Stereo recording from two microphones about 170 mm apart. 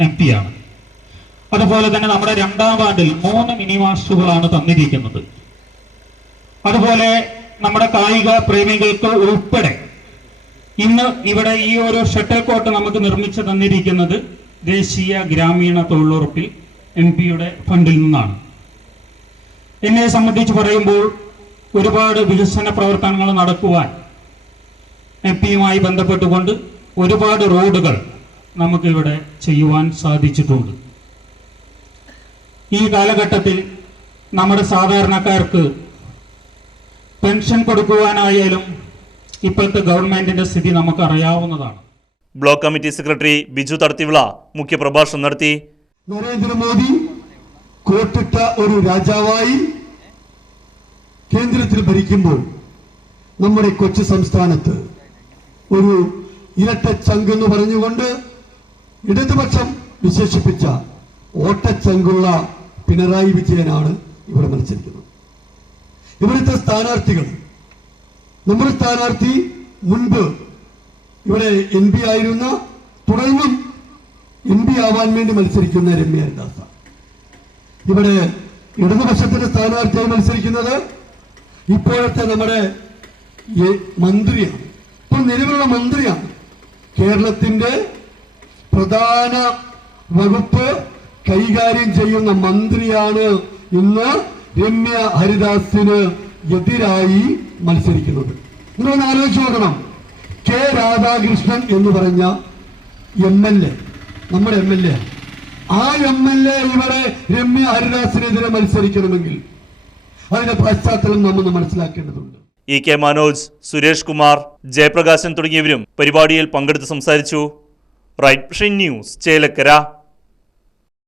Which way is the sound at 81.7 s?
30° right (ahead or behind).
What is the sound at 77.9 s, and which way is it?
A man's voice, 25° right (ahead or behind).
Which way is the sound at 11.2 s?
35° right (ahead or behind).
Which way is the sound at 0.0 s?
40° right (ahead or behind).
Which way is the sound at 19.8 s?
35° right (ahead or behind).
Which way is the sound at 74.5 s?
25° right (ahead or behind).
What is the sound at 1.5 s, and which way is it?
A man's voice, 40° right (ahead or behind).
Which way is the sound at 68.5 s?
25° right (ahead or behind).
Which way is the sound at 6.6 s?
40° right (ahead or behind).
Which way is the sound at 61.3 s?
30° right (ahead or behind).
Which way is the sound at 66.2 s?
25° right (ahead or behind).